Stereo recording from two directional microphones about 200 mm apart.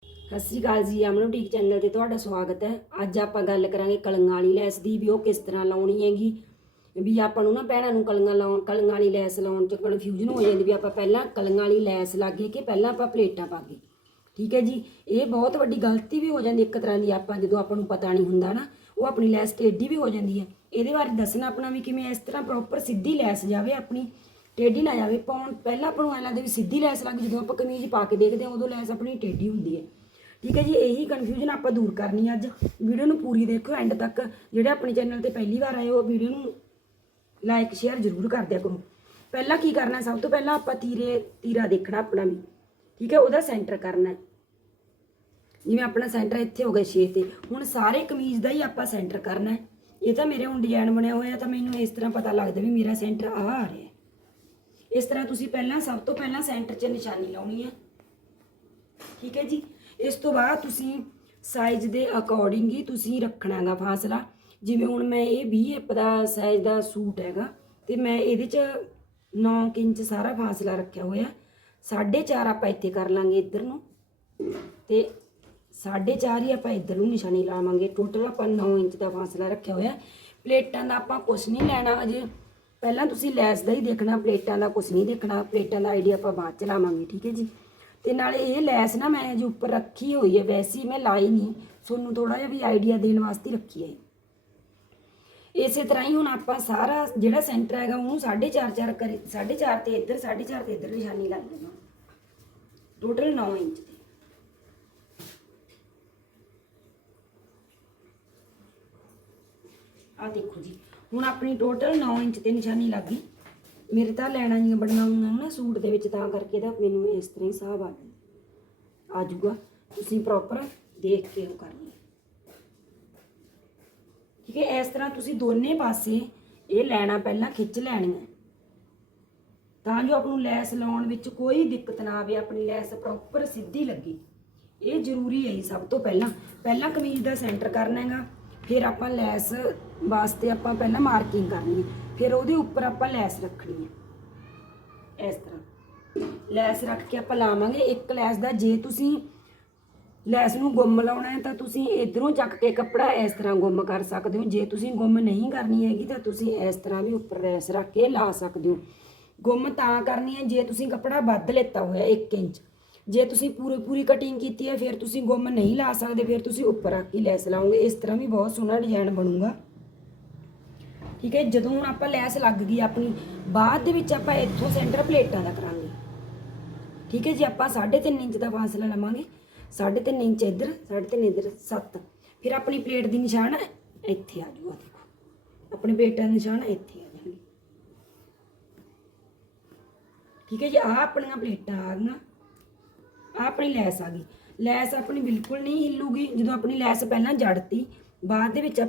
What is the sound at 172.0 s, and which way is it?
A woman's voice, 45° left (ahead or behind).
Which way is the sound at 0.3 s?
25° left (ahead or behind).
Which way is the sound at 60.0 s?
35° left (ahead or behind).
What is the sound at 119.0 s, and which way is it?
Speech, 20° left (ahead or behind).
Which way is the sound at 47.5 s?
25° left (ahead or behind).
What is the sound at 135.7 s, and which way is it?
A woman's voice, 25° left (ahead or behind).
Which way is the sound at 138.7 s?
30° left (ahead or behind).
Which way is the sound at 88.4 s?
15° left (ahead or behind).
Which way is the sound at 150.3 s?
15° left (ahead or behind).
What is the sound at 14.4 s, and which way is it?
A woman's voice, 20° left (ahead or behind).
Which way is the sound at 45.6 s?
5° left (ahead or behind).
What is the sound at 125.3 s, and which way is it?
Speech, 35° left (ahead or behind).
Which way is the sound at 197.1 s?
45° left (ahead or behind).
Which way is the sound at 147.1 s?
35° left (ahead or behind).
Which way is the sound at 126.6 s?
10° left (ahead or behind).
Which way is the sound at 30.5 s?
10° left (ahead or behind).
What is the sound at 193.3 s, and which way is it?
A woman's voice, 25° left (ahead or behind).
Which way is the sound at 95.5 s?
20° left (ahead or behind).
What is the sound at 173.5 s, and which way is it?
Speech, 20° left (ahead or behind).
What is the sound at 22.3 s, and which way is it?
A woman's voice, 25° left (ahead or behind).